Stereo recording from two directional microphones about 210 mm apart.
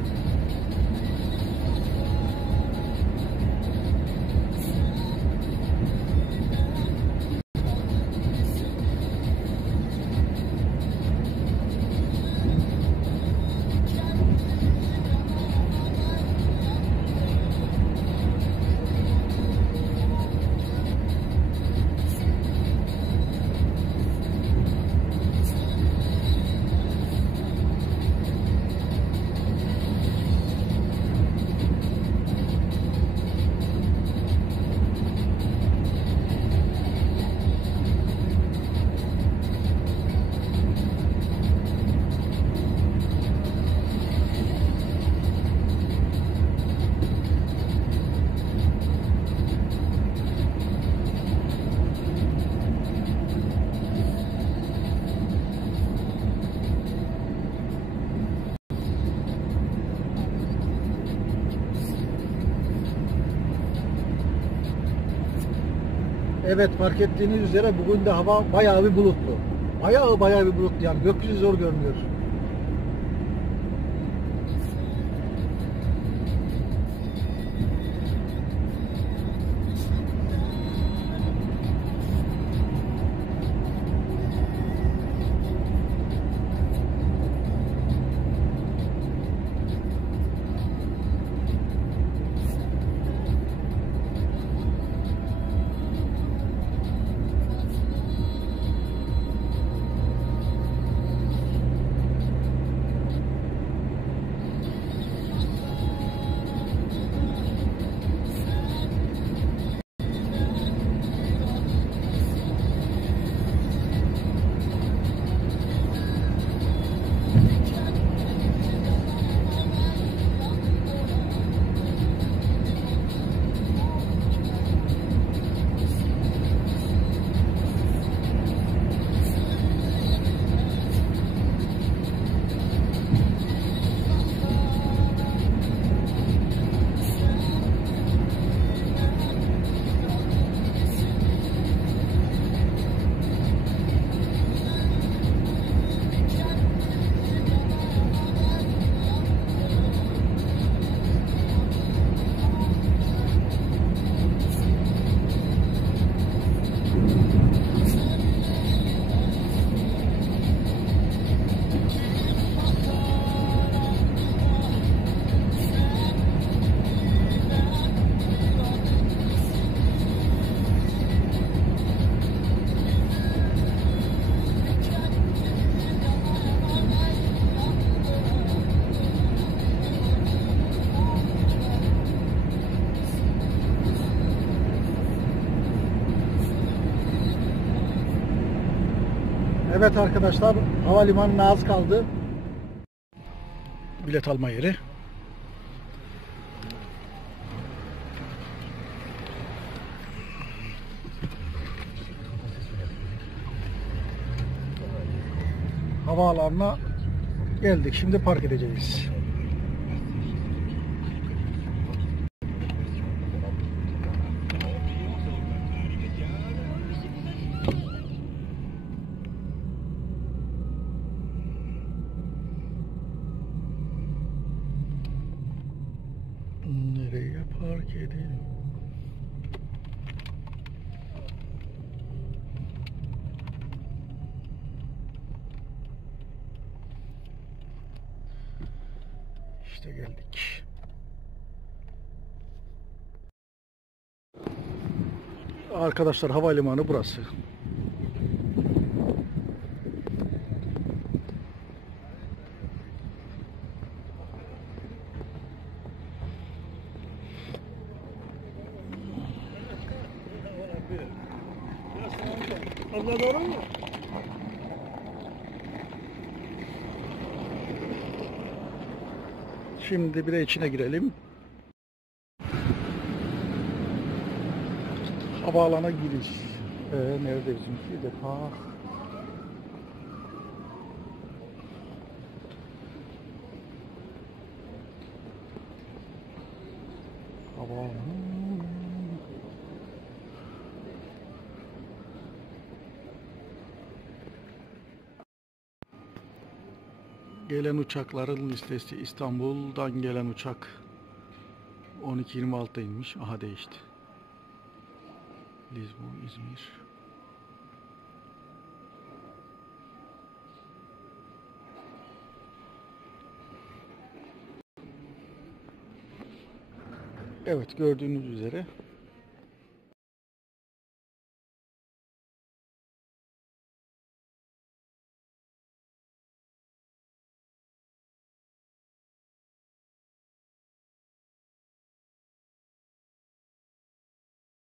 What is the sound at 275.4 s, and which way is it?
A man's voice, centre (ahead or behind).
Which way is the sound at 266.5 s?
35° right (ahead or behind).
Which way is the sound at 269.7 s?
10° left (ahead or behind).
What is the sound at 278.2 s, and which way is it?
A man's voice, centre (ahead or behind).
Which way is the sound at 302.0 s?
Centre (ahead or behind).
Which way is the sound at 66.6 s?
15° right (ahead or behind).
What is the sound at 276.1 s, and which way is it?
A man's voice, 15° right (ahead or behind).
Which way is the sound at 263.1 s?
30° right (ahead or behind).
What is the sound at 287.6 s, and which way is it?
Speech, 5° right (ahead or behind).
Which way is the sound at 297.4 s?
Centre (ahead or behind).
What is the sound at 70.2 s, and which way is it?
Speech, 15° right (ahead or behind).